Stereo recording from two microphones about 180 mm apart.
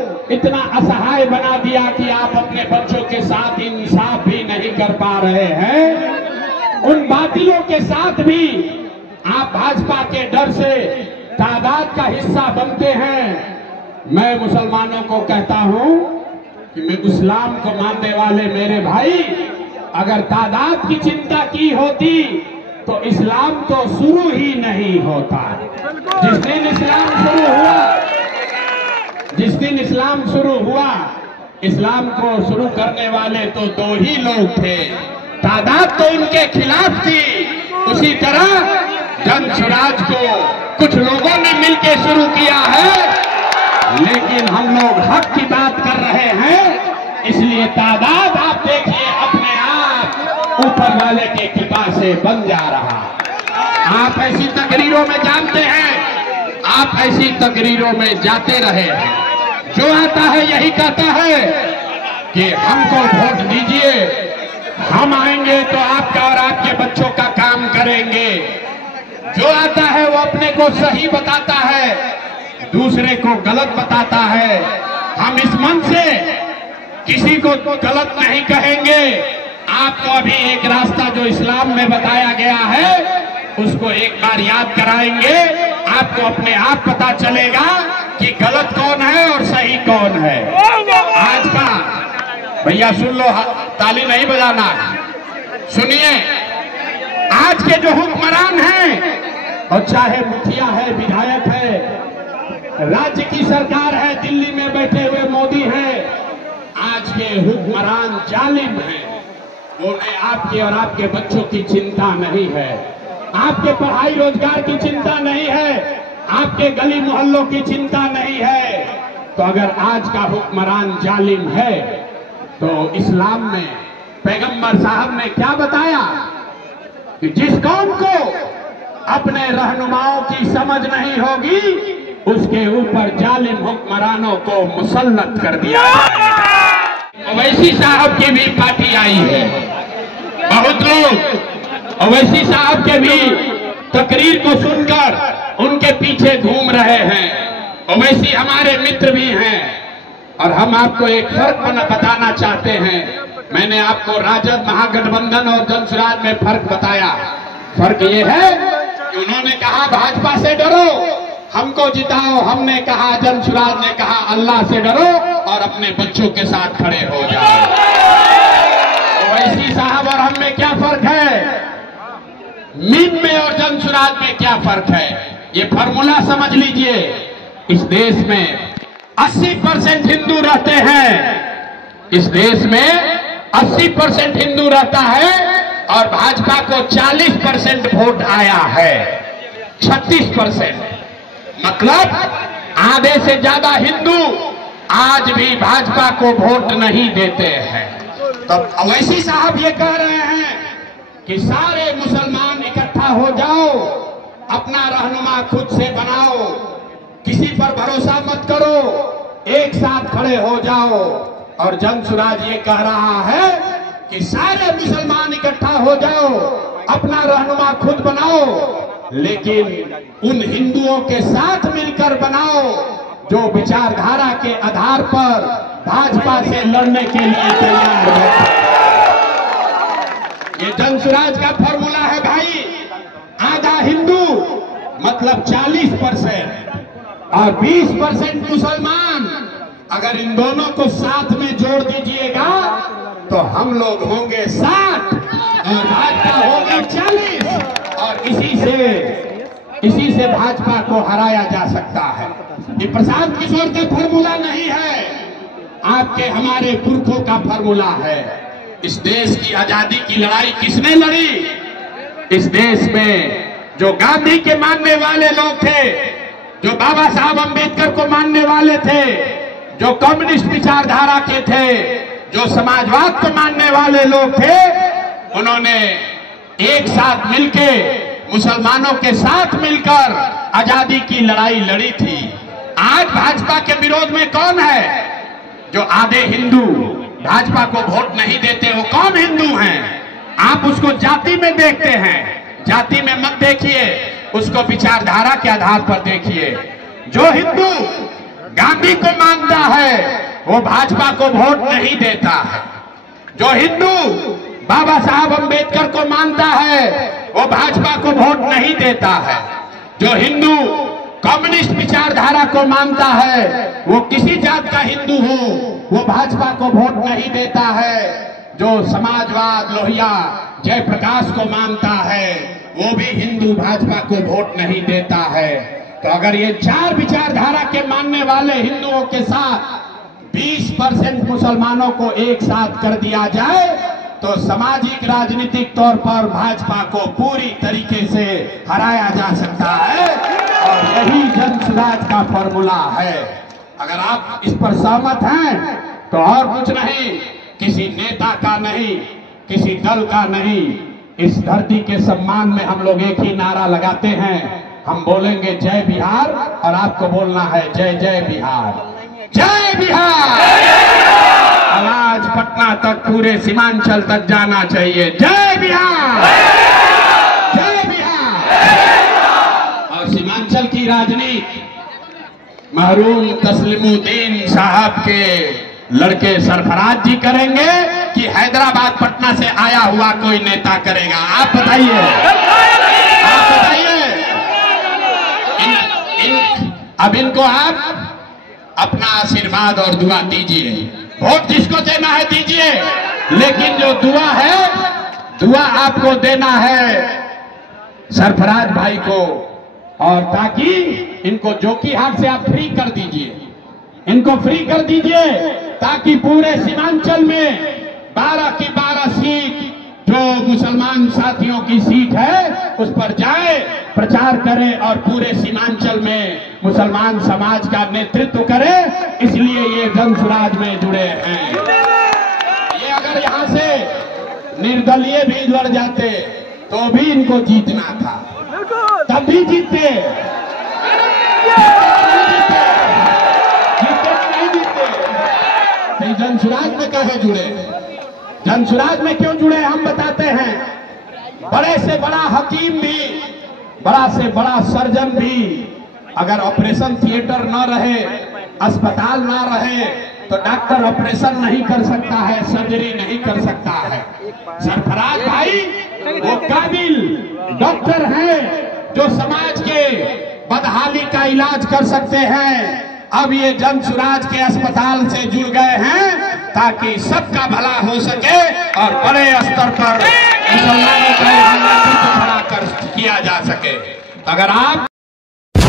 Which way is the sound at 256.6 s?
20° right (ahead or behind).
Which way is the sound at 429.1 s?
25° right (ahead or behind).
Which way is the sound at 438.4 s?
20° right (ahead or behind).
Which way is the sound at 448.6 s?
20° right (ahead or behind).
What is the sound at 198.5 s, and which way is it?
A man's voice, 20° right (ahead or behind).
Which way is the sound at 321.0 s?
35° right (ahead or behind).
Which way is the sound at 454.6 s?
35° right (ahead or behind).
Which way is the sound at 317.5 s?
25° right (ahead or behind).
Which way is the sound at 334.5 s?
20° right (ahead or behind).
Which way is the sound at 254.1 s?
20° right (ahead or behind).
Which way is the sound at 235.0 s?
40° right (ahead or behind).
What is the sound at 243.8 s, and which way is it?
A man's voice, 15° right (ahead or behind).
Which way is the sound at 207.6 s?
20° right (ahead or behind).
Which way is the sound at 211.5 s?
15° right (ahead or behind).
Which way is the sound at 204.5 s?
25° right (ahead or behind).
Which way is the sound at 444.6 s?
20° right (ahead or behind).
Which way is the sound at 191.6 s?
25° right (ahead or behind).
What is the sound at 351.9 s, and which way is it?
Speech, 20° right (ahead or behind).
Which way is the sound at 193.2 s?
25° right (ahead or behind).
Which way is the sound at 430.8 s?
70° right (ahead or behind).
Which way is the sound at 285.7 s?
25° right (ahead or behind).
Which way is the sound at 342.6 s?
15° right (ahead or behind).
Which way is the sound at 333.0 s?
20° right (ahead or behind).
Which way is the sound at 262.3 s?
20° right (ahead or behind).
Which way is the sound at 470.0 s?
65° right (ahead or behind).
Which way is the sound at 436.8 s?
25° right (ahead or behind).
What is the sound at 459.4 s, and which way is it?
A man's voice, 30° right (ahead or behind).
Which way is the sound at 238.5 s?
20° right (ahead or behind).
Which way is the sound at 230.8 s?
50° right (ahead or behind).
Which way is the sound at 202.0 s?
25° right (ahead or behind).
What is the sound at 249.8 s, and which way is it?
Speech, 15° right (ahead or behind).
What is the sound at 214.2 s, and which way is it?
A man's voice, 20° right (ahead or behind).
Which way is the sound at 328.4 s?
25° right (ahead or behind).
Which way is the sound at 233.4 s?
45° right (ahead or behind).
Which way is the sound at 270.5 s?
25° right (ahead or behind).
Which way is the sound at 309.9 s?
25° right (ahead or behind).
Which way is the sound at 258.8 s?
20° right (ahead or behind).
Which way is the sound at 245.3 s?
70° right (ahead or behind).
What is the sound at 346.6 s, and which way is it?
Speech, 25° right (ahead or behind).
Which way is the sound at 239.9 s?
15° right (ahead or behind).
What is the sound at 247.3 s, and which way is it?
Run, 30° left (ahead or behind).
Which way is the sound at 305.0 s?
25° right (ahead or behind).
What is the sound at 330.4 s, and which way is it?
A man's voice, 20° right (ahead or behind).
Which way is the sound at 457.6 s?
30° right (ahead or behind).